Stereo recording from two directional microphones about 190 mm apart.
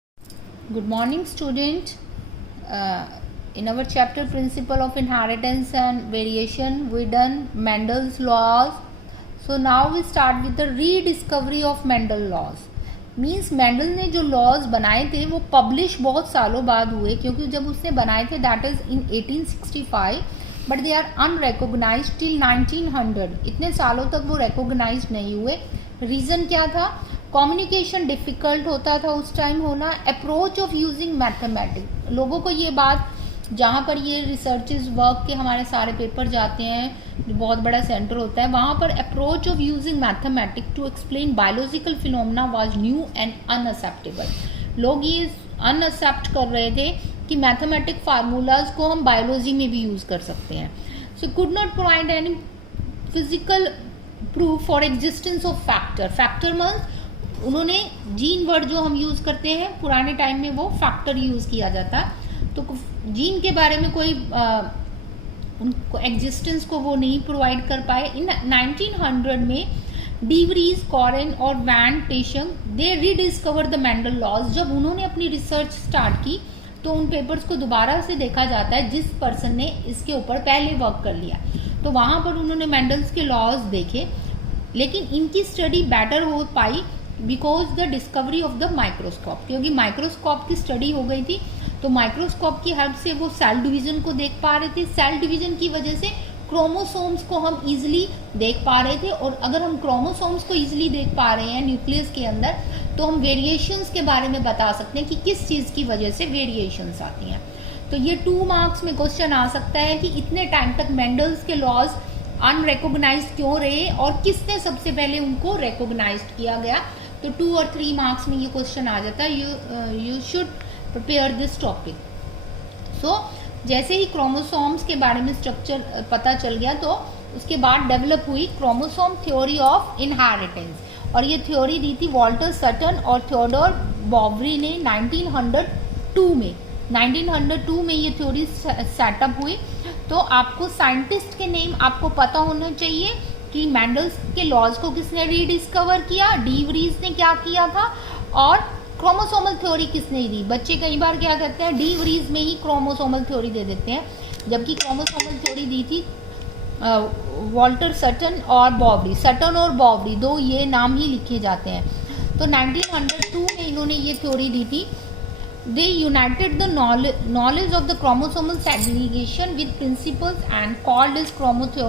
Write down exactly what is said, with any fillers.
Good morning, student. Uh, in our chapter Principle of Inheritance and Variation, we done Mendel's laws. So now we start with the rediscovery of Mendel laws. Means Mendel ने जो laws बनाए थे वो publish बहुत सालों बाद हुए, क्योंकि जब उसने बनाए थे that is in eighteen sixty five, but they are unrecognised till nineteen hundred. इतने सालों तक वो रिकॉग्नाइज्ड नहीं हुए. रीज़न क्या था? कम्युनिकेशन डिफ़िकल्ट होता था उस टाइम होना. अप्रोच ऑफ यूजिंग मैथमेटिक्स, लोगों को ये बात, जहाँ पर ये रिसर्चेस वर्क के हमारे सारे पेपर जाते हैं, जो बहुत बड़ा सेंटर होता है, वहाँ पर approach of using mathematics to explain biological phenomena was new and unacceptable. लोग ये अनअक्सेप्ट कर रहे थे कि मैथमेटिक फार्मूलाज को हम बायोलॉजी में भी यूज़ कर सकते हैं. So could not provide any physical proof for existence of factor. Factor means उन्होंने जीन वर्ड जो हम यूज़ करते हैं पुराने टाइम में वो फैक्टर यूज़ किया जाता, तो जीन के बारे में कोई आ, उनको एग्जिस्टेंस को वो नहीं प्रोवाइड कर पाए. इन नाइनटीन हंड्रेड में डी वरीज, कॉरेन और van टेशंग they rediscover the Mendel laws. जब उन्होंने अपनी रिसर्च स्टार्ट की तो उन पेपर्स को दोबारा से देखा जाता है जिस पर्सन ने इसके ऊपर पहले वर्क कर लिया, तो वहाँ पर उन्होंने मेंडल्स के लॉज देखे, लेकिन इनकी स्टडी बेटर हो पाई because the discovery of the microscope. क्योंकि माइक्रोस्कोप की स्टडी हो गई थी, तो माइक्रोस्कोप की हेल्प से वो सेल डिवीजन को देख पा रहे थे. सेल डिवीजन की वजह से क्रोमोसोम्स को हम इजीली देख पा रहे थे, और अगर हम क्रोमोसोम्स को इजीली देख पा रहे हैं न्यूक्लियस के अंदर, तो हम वेरिएशंस के बारे में बता सकते हैं कि किस चीज़ की वजह से वेरिएशंस आती हैं. तो ये टू मार्क्स में क्वेश्चन आ सकता है कि इतने टाइम तक मेंडल्स के लॉज अनरिकॉग्नाइज्ड क्यों रहे और किसने सबसे पहले उनको रिकॉग्नाइज्ड किया गया. तो टू और थ्री मार्क्स में ये क्वेश्चन आ जाता है. You you should prepare this topic. सो जैसे ही क्रोमोसोम्स के बारे में स्ट्रक्चर पता चल गया, तो उसके बाद डेवलप हुई क्रोमोसोम थ्योरी ऑफ इनहेरिटेंस, और ये थ्योरी दी थी वॉल्टर सटन और थियोडोर बॉवरी ने नाइनटीन हंड्रेड टू में. नाइनटीन हंड्रेड टू में ये थ्योरी सेटअप हुई. तो आपको साइंटिस्ट के नेम आपको पता होना चाहिए कि मेंडल्स के लॉज को किसने रीडिस्कवर किया, डी वरीज ने क्या किया था, और क्रोमोसोमल थ्योरी किसने दी. बच्चे कई बार क्या करते हैं, डी वरीज में ही क्रोमोसोमल थ्योरी दे देते हैं, जबकि क्रोमोसोमल थ्योरी दी थी वॉल्टर सटन और बॉवरी. सटन और बॉवरी दो ये नाम ही लिखे जाते हैं. तो नाइनटीन हंड्रेड टू में इन्होंने ये थ्योरी दी थी. दे United the knowledge of the chromosomal segregation with principles and called is chromo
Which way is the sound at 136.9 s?
25° right (ahead or behind).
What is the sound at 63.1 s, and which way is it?
A woman's voice, 30° right (ahead or behind).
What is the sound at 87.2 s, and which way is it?
A woman's voice, 30° right (ahead or behind).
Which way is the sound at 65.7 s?
30° right (ahead or behind).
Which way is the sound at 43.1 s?
30° right (ahead or behind).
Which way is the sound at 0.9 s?
20° right (ahead or behind).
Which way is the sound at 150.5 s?
25° right (ahead or behind).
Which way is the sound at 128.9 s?
25° right (ahead or behind).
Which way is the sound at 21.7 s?
20° right (ahead or behind).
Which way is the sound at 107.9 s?
35° right (ahead or behind).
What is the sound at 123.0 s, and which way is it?
A woman's voice, 30° right (ahead or behind).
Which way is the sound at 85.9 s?
30° right (ahead or behind).